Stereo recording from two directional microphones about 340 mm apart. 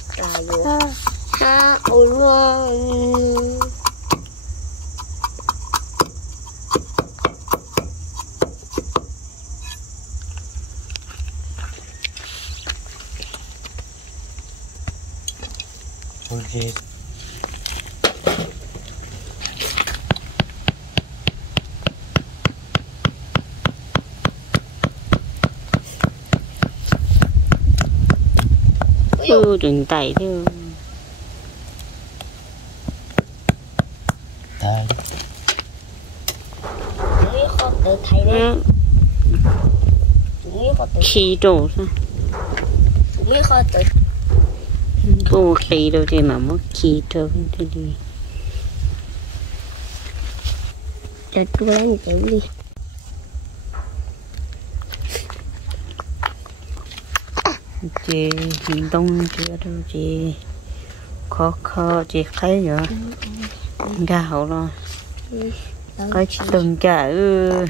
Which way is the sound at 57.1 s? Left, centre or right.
Centre.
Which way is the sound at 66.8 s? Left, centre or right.
Right.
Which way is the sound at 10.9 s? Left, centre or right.
Right.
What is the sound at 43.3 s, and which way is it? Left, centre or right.
Speech, left.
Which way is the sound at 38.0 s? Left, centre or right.
Left.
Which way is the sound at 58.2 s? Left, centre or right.
Centre.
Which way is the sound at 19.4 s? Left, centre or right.
Left.